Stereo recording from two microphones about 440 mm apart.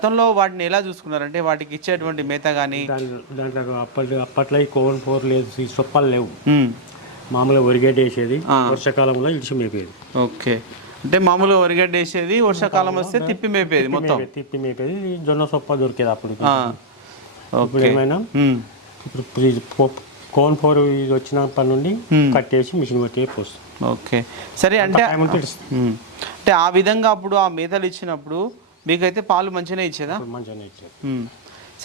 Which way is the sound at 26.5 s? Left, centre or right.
Right.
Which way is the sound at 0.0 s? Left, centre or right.
Right.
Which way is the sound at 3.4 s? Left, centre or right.
Left.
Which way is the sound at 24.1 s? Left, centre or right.
Right.